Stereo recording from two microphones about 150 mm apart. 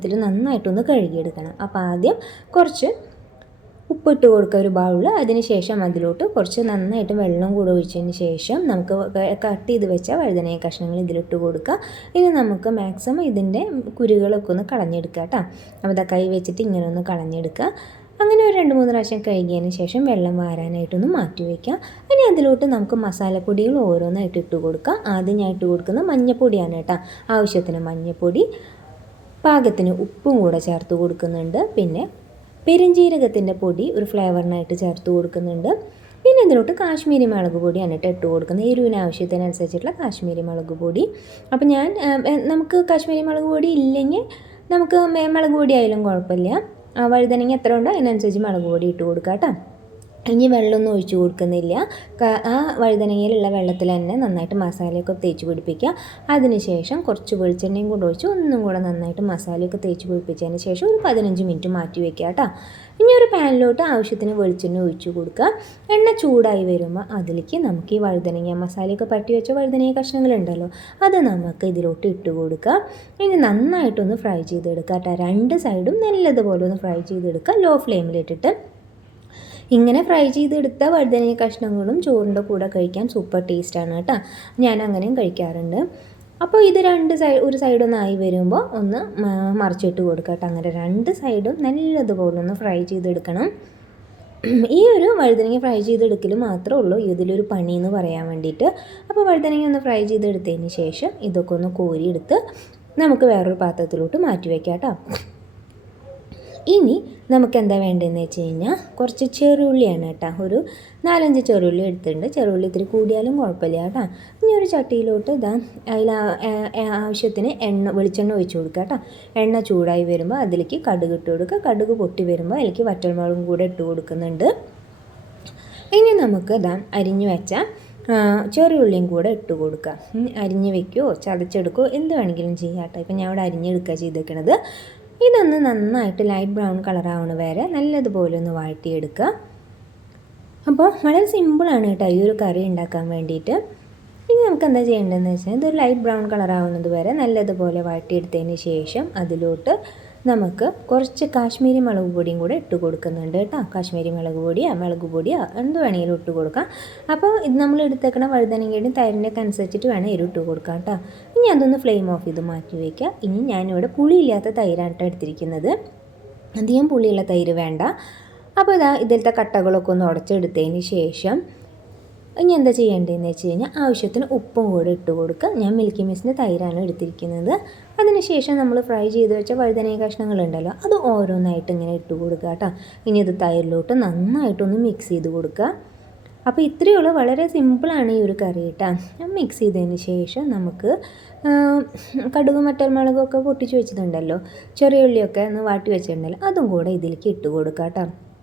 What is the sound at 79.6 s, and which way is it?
A woman's voice, 35° right (ahead or behind).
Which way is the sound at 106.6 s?
35° right (ahead or behind).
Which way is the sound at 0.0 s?
35° right (ahead or behind).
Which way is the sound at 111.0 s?
35° right (ahead or behind).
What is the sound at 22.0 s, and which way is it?
A woman's voice, 35° right (ahead or behind).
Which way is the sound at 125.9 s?
35° right (ahead or behind).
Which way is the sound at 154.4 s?
30° right (ahead or behind).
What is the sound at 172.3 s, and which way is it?
A woman's voice, 35° right (ahead or behind).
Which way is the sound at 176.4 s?
30° right (ahead or behind).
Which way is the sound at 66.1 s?
35° right (ahead or behind).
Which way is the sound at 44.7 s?
35° right (ahead or behind).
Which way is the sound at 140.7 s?
30° right (ahead or behind).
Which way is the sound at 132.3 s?
35° right (ahead or behind).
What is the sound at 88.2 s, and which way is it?
A woman's voice, 35° right (ahead or behind).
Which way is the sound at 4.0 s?
35° right (ahead or behind).